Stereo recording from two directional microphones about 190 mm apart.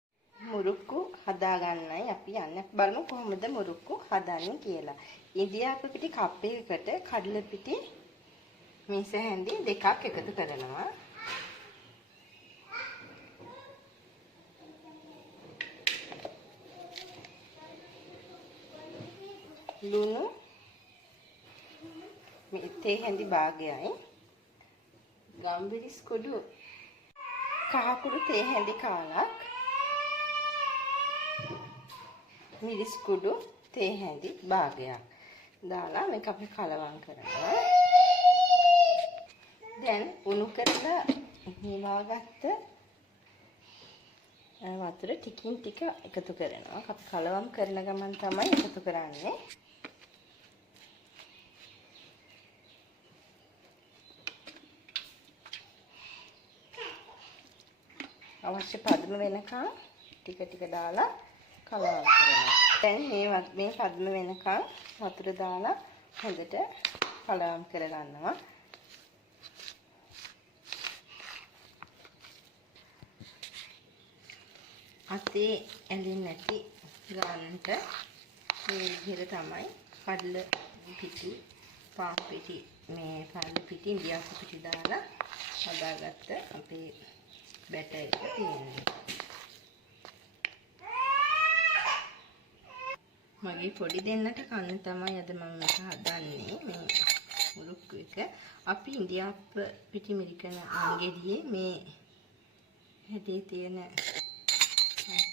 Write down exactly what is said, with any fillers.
මුරුක්කු හදාගන්නයි අපි යන්නේ. බලමු කොහොමද මුරුක්කු හදන්නේ කියලා. ඉදියාප පිටි කප් එකකට කඩල පිටි මිස හැඳි දෙකක් එකතු කරනවා. ලුණු තේ හැඳි භාගයයි, ගම්බිරිස් කුඩු කහ කුඩු තේ හැඳි කාලක්, මිරිස් කුඩු තේ හැඳි භාගයක් දාලා මේක අපි කලවම් කරනවා. දැන් උණු කරලා නිවාගත්ත වතුර ටිකින් ටික එකතු කරනවා. අපි කලවම් කරන ගමන් තමයි එකතු කරන්නේ. අවශ්‍ය පදම වෙනකන් ටික ටික දාලා කලවම් කරනවා. දැන් මේ මේ පදම වෙනකන් වතුර දාලා හොඳට කලවම් කරගන්නවා. අතේ ඇලෙන්නේ නැති ගන්නට මේ විදිහට තමයි කඩල පිටි, පාන් පිටි, මේ පාන් පිටි, ඉන්දියාපු පිටි දාලා හදාගත්ත අපේ බැටර් එක තියෙනවා. මගේ පොඩි දෙන්නට කන්න තමයි අද මම මේක හදන්නේ. මේ මුරුක්කු එක අපි ඉන්දියාප්ප පිටි මිරිකන අංගෙඩියේ මේ හැටේ තියෙන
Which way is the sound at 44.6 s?
30° left (ahead or behind).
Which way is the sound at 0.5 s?
25° left (ahead or behind).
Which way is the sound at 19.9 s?
30° left (ahead or behind).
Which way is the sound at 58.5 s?
20° left (ahead or behind).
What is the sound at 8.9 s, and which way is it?
A woman's voice, 15° left (ahead or behind).